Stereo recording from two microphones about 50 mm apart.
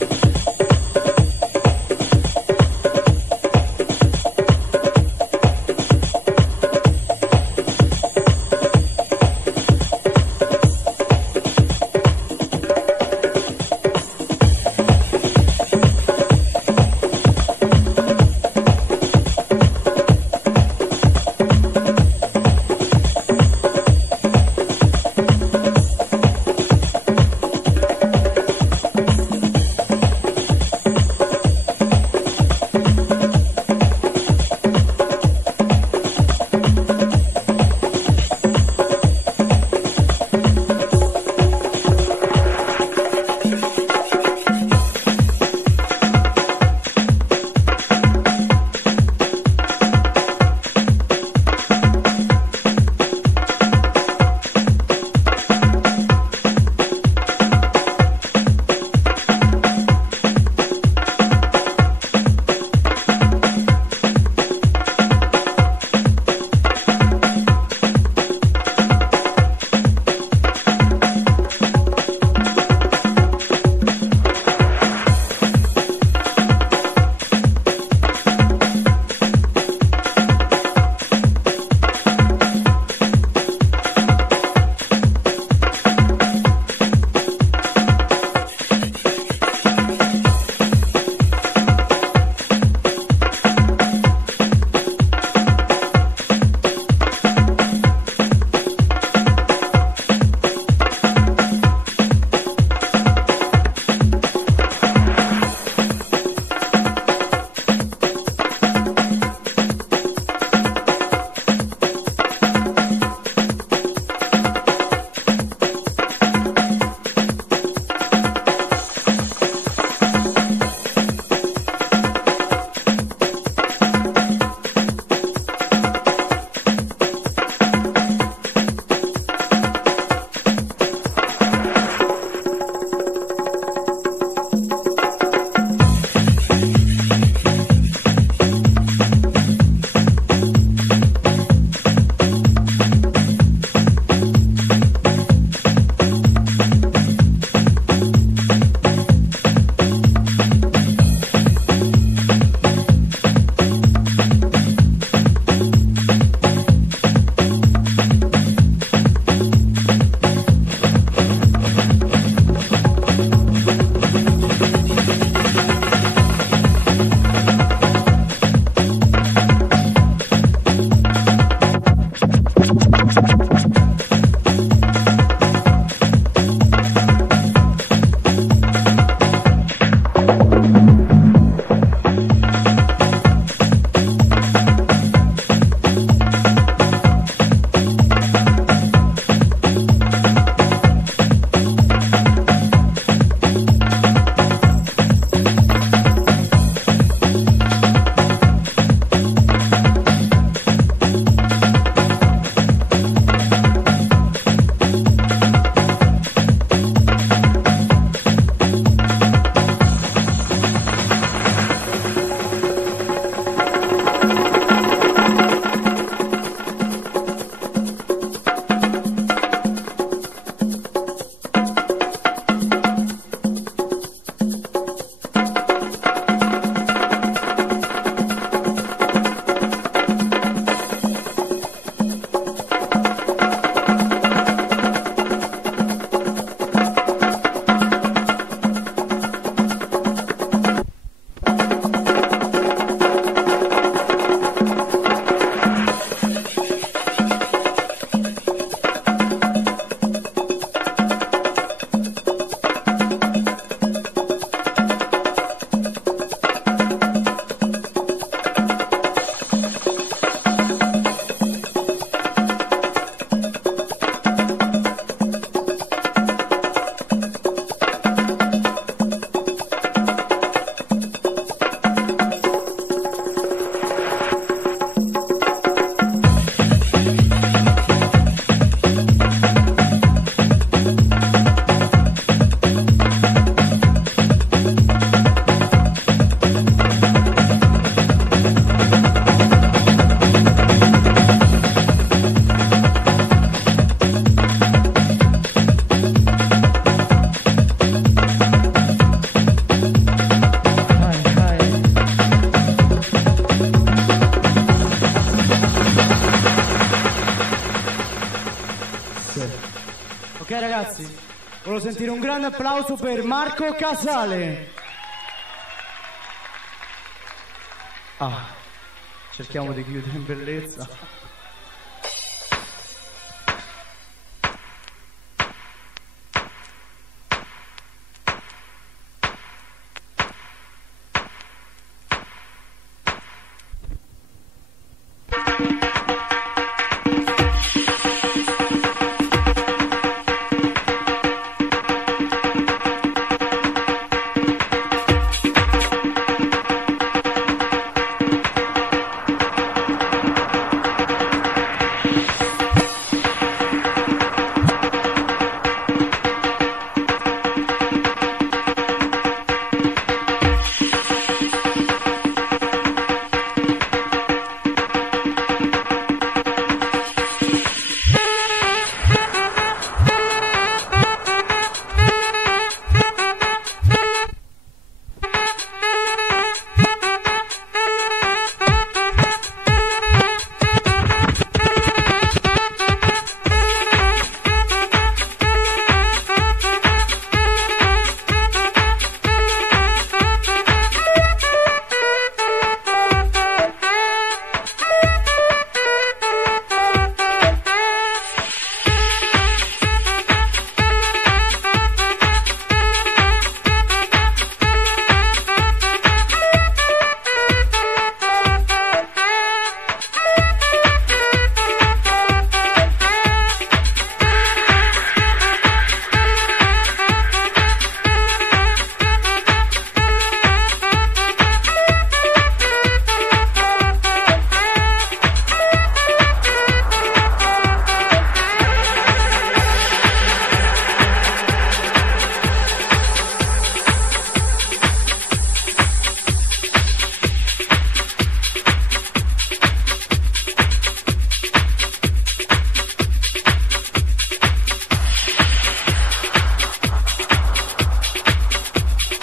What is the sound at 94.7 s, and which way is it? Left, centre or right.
Music, left.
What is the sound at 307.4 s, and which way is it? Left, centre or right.
Music, left.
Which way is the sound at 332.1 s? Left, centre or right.
Left.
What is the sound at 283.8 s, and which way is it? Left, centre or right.
Music, left.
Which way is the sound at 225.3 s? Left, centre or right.
Left.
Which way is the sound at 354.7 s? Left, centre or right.
Left.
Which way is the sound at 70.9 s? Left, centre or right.
Left.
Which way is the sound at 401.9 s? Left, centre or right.
Left.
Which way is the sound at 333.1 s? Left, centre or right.
Left.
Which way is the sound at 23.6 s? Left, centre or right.
Left.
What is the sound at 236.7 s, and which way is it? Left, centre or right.
Music, left.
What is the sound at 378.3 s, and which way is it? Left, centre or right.
Music, left.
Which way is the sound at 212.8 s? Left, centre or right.
Left.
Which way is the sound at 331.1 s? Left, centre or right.
Left.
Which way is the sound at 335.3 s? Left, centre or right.
Left.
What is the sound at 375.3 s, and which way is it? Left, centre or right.
Music, left.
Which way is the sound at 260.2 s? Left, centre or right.
Left.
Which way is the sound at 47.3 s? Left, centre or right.
Left.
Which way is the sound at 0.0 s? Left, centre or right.
Left.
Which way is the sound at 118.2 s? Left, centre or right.
Left.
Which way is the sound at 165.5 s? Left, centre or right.
Left.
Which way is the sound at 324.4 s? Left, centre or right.
Left.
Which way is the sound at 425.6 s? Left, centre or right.
Left.